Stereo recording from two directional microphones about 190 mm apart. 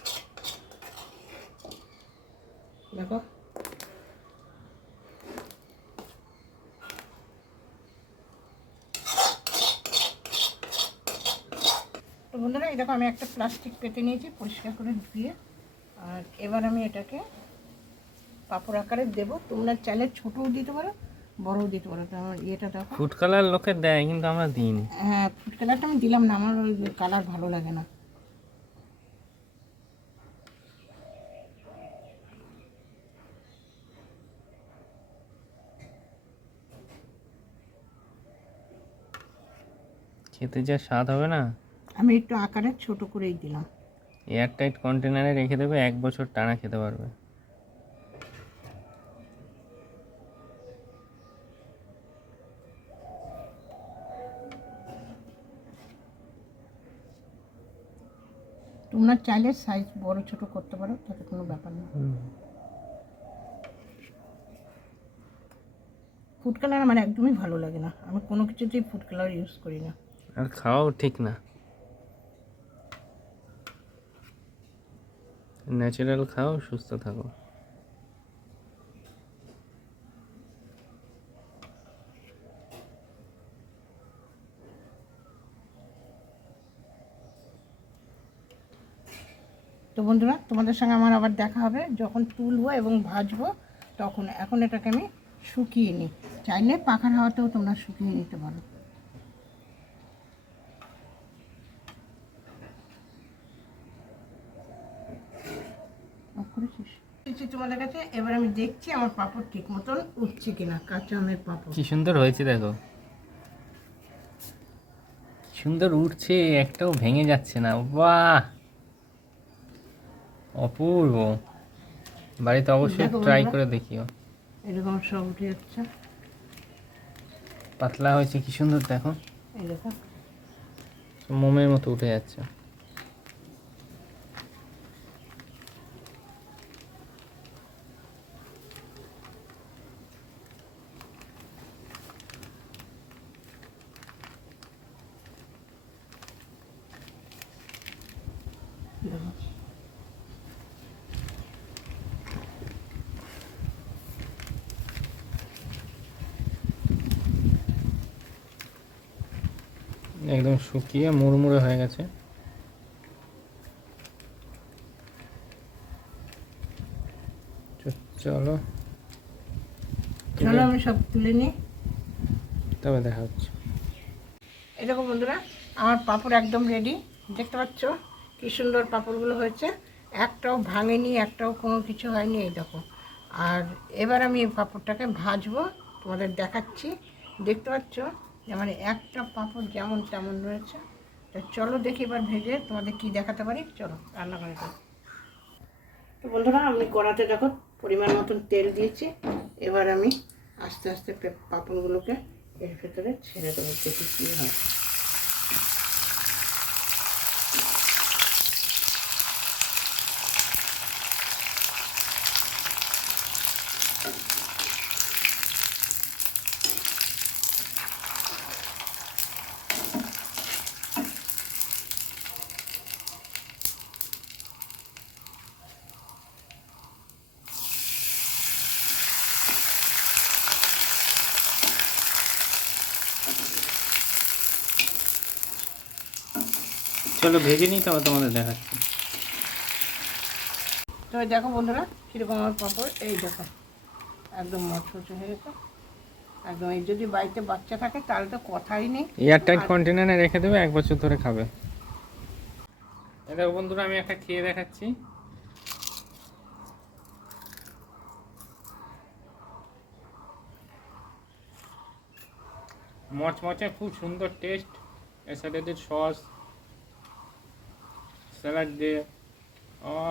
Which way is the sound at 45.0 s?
Centre (ahead or behind).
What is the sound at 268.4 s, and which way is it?
Speech, 5° left (ahead or behind).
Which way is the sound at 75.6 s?
Centre (ahead or behind).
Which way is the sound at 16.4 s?
Centre (ahead or behind).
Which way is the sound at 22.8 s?
5° right (ahead or behind).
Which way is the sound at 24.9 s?
25° right (ahead or behind).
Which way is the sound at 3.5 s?
Centre (ahead or behind).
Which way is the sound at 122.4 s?
5° right (ahead or behind).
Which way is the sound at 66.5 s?
5° right (ahead or behind).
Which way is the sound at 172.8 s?
Centre (ahead or behind).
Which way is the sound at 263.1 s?
5° right (ahead or behind).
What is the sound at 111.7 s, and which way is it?
Speech, 5° right (ahead or behind).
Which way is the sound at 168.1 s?
Centre (ahead or behind).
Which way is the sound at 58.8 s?
20° right (ahead or behind).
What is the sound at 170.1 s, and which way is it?
Speech, 5° right (ahead or behind).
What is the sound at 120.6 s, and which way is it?
Speech, 10° right (ahead or behind).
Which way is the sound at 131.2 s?
5° right (ahead or behind).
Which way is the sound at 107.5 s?
Centre (ahead or behind).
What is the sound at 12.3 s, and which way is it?
Speech, centre (ahead or behind).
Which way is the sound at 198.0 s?
50° right (ahead or behind).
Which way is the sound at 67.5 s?
5° right (ahead or behind).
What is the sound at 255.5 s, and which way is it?
Crunch, centre (ahead or behind).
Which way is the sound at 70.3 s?
5° left (ahead or behind).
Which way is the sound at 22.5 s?
20° right (ahead or behind).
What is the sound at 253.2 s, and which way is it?
Speech, centre (ahead or behind).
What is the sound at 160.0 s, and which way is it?
Speech, 5° right (ahead or behind).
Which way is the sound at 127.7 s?
Centre (ahead or behind).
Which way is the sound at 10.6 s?
30° right (ahead or behind).